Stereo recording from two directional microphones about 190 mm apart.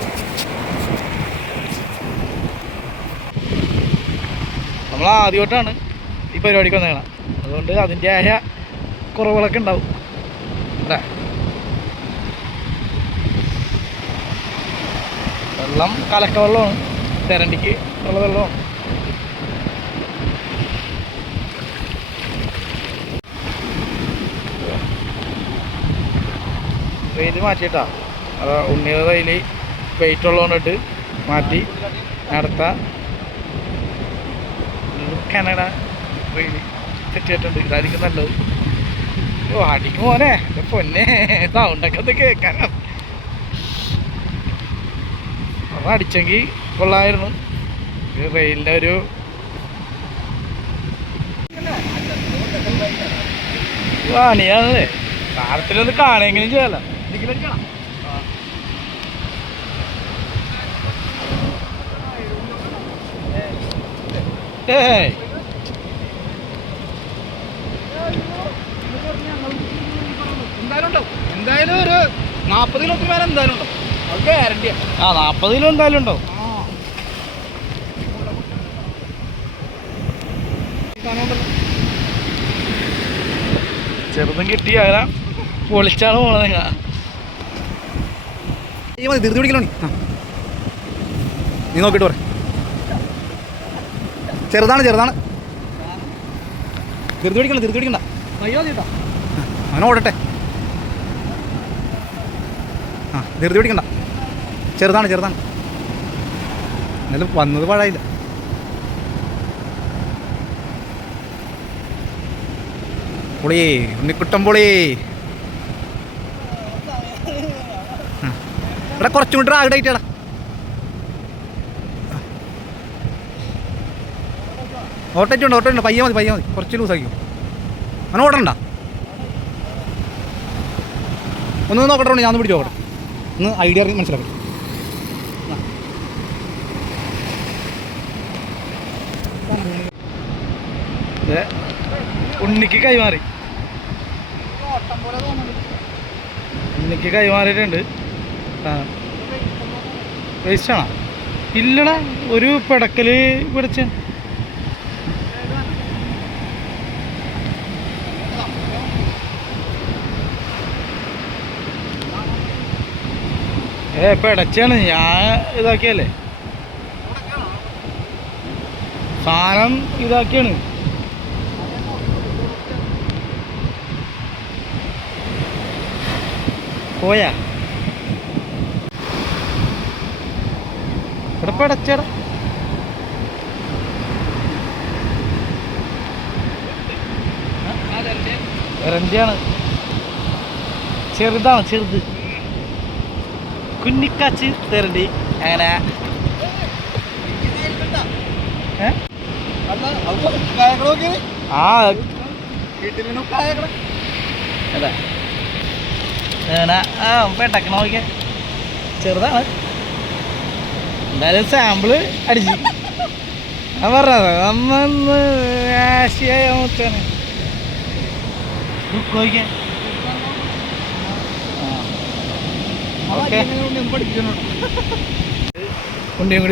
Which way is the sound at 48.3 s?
20° right (ahead or behind).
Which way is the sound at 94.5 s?
15° right (ahead or behind).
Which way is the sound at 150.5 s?
15° right (ahead or behind).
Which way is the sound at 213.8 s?
15° right (ahead or behind).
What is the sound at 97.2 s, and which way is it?
Speech, 30° right (ahead or behind).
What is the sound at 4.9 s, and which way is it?
Speech, 15° right (ahead or behind).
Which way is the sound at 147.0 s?
15° right (ahead or behind).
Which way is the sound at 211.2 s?
20° right (ahead or behind).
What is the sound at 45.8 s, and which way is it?
Speech, 20° right (ahead or behind).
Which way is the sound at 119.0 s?
10° right (ahead or behind).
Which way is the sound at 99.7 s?
10° right (ahead or behind).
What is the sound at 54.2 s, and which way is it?
Speech, 5° right (ahead or behind).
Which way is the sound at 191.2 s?
15° right (ahead or behind).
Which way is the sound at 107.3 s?
20° right (ahead or behind).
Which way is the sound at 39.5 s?
20° right (ahead or behind).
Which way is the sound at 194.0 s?
10° right (ahead or behind).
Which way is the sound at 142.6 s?
20° right (ahead or behind).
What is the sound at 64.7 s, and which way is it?
Speech, 20° right (ahead or behind).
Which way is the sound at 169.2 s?
15° right (ahead or behind).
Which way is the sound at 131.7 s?
25° right (ahead or behind).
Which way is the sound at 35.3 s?
10° right (ahead or behind).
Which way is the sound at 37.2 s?
15° right (ahead or behind).